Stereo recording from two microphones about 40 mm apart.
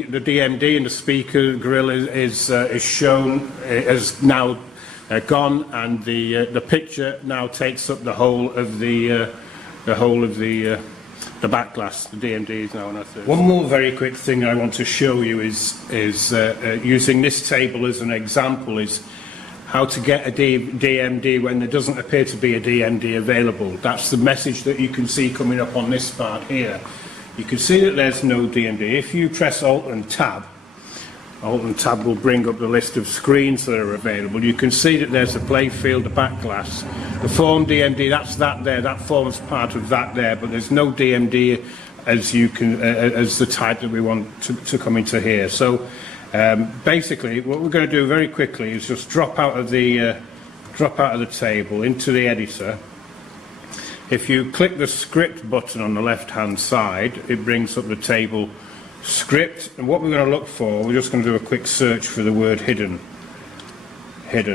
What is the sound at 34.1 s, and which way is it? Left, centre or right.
A man's voice, left.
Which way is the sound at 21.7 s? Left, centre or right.
Left.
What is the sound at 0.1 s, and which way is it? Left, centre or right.
A man's voice, left.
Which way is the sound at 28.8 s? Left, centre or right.
Left.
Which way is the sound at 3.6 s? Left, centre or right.
Left.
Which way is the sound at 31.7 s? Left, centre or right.
Left.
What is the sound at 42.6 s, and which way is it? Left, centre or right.
Speech, left.